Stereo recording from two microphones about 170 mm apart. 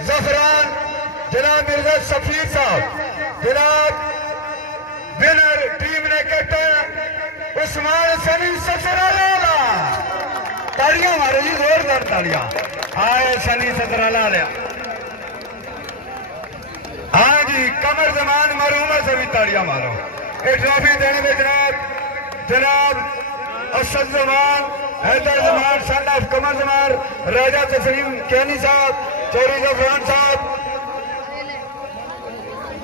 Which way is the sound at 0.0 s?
45° left (ahead or behind).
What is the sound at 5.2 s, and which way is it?
A man's voice, 50° left (ahead or behind).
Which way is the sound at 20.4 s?
55° left (ahead or behind).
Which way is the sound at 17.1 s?
50° left (ahead or behind).